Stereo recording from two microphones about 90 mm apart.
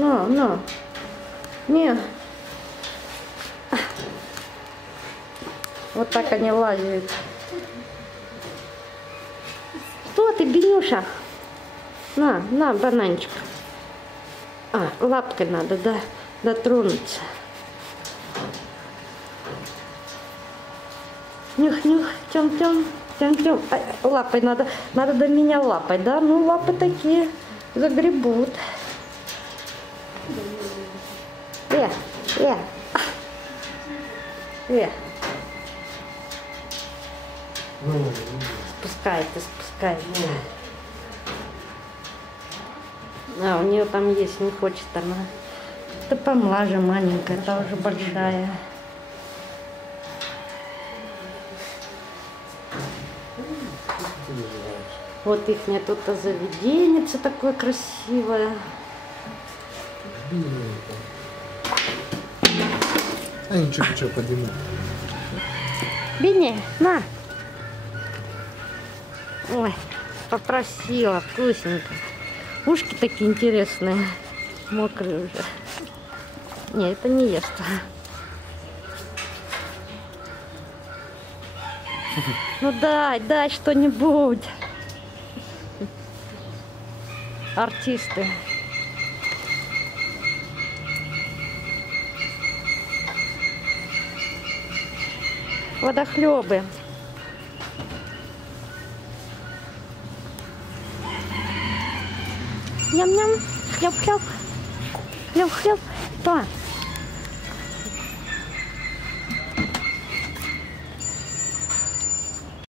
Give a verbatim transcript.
No, no. Не. Вот так они лазят. Что ты, Бенюша? На, на, бананчик. А, лапкой надо, да, дотронуться. Нюх-нюх, тем-тем, тем-тем. Лапой надо, надо до меня лапой, да? Ну, лапы такие загребут. Э, э, э. Спускается, спускается. А, у нее там есть, не хочет она. Это помлаже маленькая, это уже большая. Вот их мне тут заведение такое красивое. А ничего, ничего, поднимай. Бенни, на. Ой, попросила, вкусненько. Ушки такие интересные, мокрые уже. Не, это не ест. Ну дай, дай что-нибудь. Артисты. Водохлебы. Ням-ням, хлеб-хлеб, хлеб-хлеб, что?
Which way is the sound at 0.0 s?
10° right (ahead or behind).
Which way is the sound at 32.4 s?
30° right (ahead or behind).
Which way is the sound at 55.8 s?
20° right (ahead or behind).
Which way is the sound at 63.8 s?
20° right (ahead or behind).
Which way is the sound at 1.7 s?
20° right (ahead or behind).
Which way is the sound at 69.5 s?
5° right (ahead or behind).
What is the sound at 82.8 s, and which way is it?
Speech, 5° right (ahead or behind).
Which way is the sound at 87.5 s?
10° right (ahead or behind).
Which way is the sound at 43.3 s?
10° right (ahead or behind).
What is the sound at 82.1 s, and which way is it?
Chicken, 20° left (ahead or behind).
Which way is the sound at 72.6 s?
5° right (ahead or behind).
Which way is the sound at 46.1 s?
Centre (ahead or behind).